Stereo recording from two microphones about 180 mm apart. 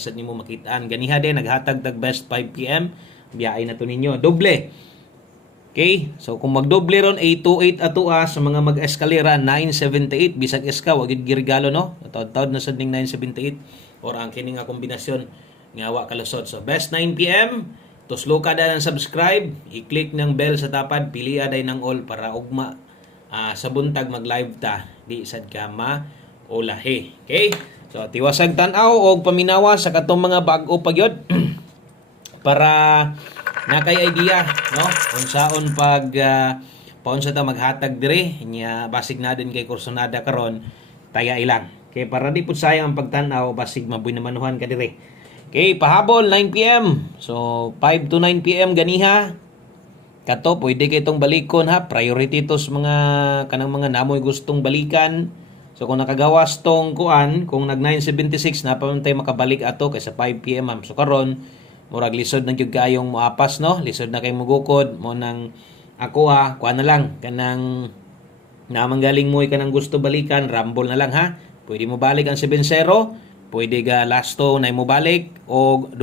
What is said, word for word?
sad nimo makitaan. Ganiha din naghatag tag best five p m biyay na to ninyo doble. Okay, so kung magdoble ron eight two eight ato ah, sa mga mag-eskalera nine seventy-eight bisag eska wa gid regalo no. Tawd-tawd na sad ning nine seventy-eight or ang kini nga kombinasyon nga wa kalusot. So best nine p m tuslo ka da ng subscribe, i-click ng bell sa tapad, pili aday ng all para ugma uh, sa buntag mag-live ta di sad ka ma ulahi. Okay? So tiwasag tan-aw og paminawa sa katong mga bag-o pagyod para nakay idea no unsaon pag uh, paunsa ta maghatag dire nya basig na din kay kursonada karon taya ilang. Okay, para di pud sayang ang pagtan-aw basig mabuy na manuhan ka dire. Okay, pahabol nine p m So five to nine p m ganiha kato pwede kay itong balikon ha, priority to sa mga kanang mga namoy gustong balikan. So kung nakagawas tong kuan, kung nag nine seventy-six na pa man tayo makabalik ato kaysa five p m So karon murag lisod na gyud kayong moapas no, lisod na kay mugukod mo nang ako ha, kuan na lang kanang namanggaling mo kanang gusto balikan, rumble na lang ha. Pwede mo balik ang seven zero, pwede ga last to na mo balik o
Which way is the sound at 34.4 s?
55° left (ahead or behind).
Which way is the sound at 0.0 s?
35° left (ahead or behind).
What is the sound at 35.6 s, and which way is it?
Speech, 35° left (ahead or behind).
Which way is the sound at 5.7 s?
35° left (ahead or behind).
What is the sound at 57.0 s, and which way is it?
Speech, 35° left (ahead or behind).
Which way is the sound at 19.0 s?
40° left (ahead or behind).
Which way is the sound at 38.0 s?
35° left (ahead or behind).